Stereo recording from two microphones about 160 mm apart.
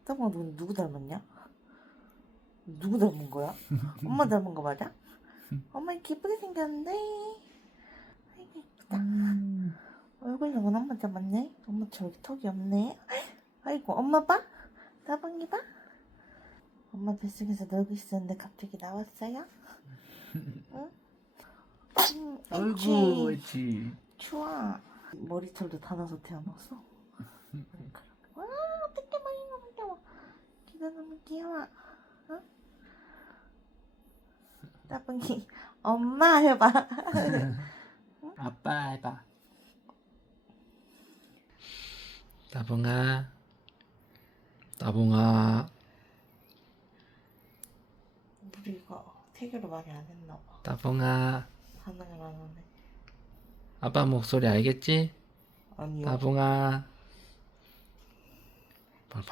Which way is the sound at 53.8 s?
30° right (ahead or behind).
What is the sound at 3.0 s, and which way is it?
Speech, 35° right (ahead or behind).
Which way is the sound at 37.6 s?
20° right (ahead or behind).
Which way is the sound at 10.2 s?
20° right (ahead or behind).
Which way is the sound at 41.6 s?
35° right (ahead or behind).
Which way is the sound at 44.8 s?
35° right (ahead or behind).